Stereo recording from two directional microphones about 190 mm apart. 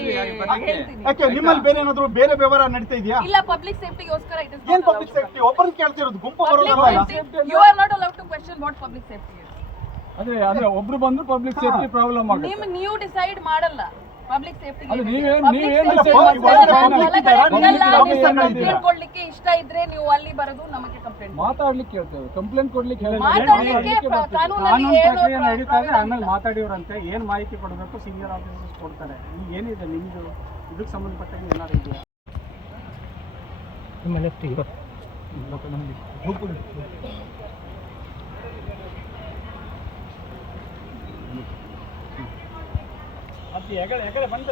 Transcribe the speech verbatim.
ಯಾಕೆ ನಿಮ್ಮಲ್ಲಿ ಬೇರೆ ಏನಾದ್ರು ಬೇರೆ ವ್ಯವಹಾರ ನಡೀತಾ ಇದೆಯಾ? ಇಲ್ಲ, ಪಬ್ಲಿಕ್ ಸೇಫ್ಟಿಗೋಸ್ಕರ ಇಟ್ ಇಸ್ ಏನ್ ಪಬ್ಲಿಕ್ ಸೇಫ್ಟಿ? ಒಬ್ಬರನ್ನ ಕೇಳ್ತಿರೋದು, ಗುಂಪು ಬರೋದಲ್ಲ. You are not allowed to question what public safety is. ಅದೇ ಅಂದ್ರೆ ಒಬ್ರು ಬಂದ್ರು ಪಬ್ಲಿಕ್ ಸೇಫ್ಟಿ ಪ್ರಾಬ್ಲಮ್ ಆಗುತ್ತೆ. ನೀವು ನೀವು ಡಿಸೈಡ್ ಮಾಡಲ್ಲ ಪಬ್ಲಿಕ್ ಸೇಫ್ಟಿ. ಅದು ನೀವೇ ನೀವೇನ್ ಡಿಸೈಡ್ ಮಾಡ್ತೀರಾ? ಕೊಡ್ಲಿಕ್ಕೆ ಇಷ್ಟ ಇದ್ರೆ ನೀವು ಅಲ್ಲಿ ಬರೋದು, ನಮಗೆ ಕಂಪ್ಲೇಂಟ್ ಮಾತಾಡ್ಲಿಕ್ಕೆ ಹೇಳ್ತೇವೆ. ಕಂಪ್ಲೇಂಟ್ ಕೊಡ್ಲಿಕ್ಕೆ ಹೇಳಿ ಕಾನೂನು ಪ್ರಕ್ರಿಯೆ ನಡೀತಾ ಇದೆ. ಆಮೇಲೆ ಮಾತಾಡಿವ್ರಂತೆ ಏನ್ ಮಾಹಿತಿ ಕೊಡಬೇಕು ಸೀನಿಯರ್ ಆಫೀಸರ್ಸ್ ಕೊಡ್ತಾರೆ. ಈಗ ಏನಿದೆ ನಿಮ್ದು ಇದಕ್ಕೆ ಸಂಬಂಧಪಟ್ಟಾಗ ಏನಾದ್ರು ಇದೆಯಾ? ನಿಮ್ಮ ಲೆಫ್ಟ್ ಈಗ ಅದು ಯಾಕಡೆ ಯಾಕಡೆ ಬಂದ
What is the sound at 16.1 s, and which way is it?
A man's voice, 15° right (ahead or behind).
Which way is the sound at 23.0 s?
20° right (ahead or behind).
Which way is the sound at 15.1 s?
25° right (ahead or behind).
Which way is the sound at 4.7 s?
25° right (ahead or behind).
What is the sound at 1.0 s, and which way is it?
Speech, 20° right (ahead or behind).